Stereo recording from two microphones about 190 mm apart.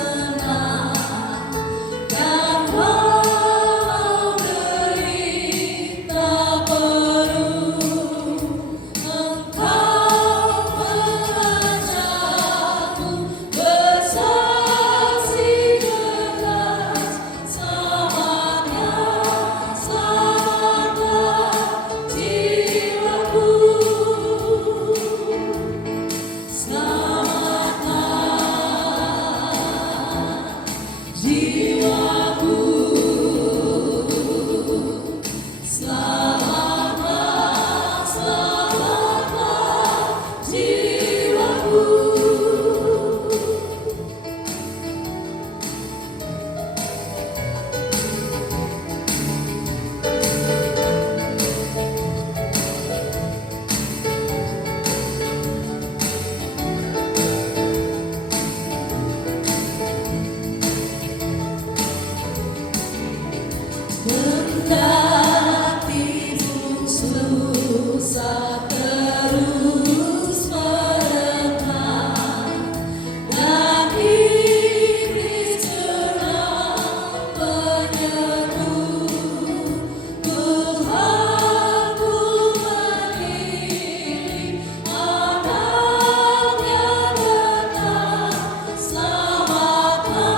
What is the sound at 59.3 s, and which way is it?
Music, 25° left (ahead or behind).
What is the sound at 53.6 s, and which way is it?
Music, 25° left (ahead or behind).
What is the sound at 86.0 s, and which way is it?
Music, 25° left (ahead or behind).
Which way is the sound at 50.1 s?
25° left (ahead or behind).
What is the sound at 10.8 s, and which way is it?
Music, 25° left (ahead or behind).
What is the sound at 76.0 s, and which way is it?
Music, 25° left (ahead or behind).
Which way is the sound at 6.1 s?
25° left (ahead or behind).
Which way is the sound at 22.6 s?
25° left (ahead or behind).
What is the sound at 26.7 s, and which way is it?
Choir, 25° left (ahead or behind).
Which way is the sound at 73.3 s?
25° left (ahead or behind).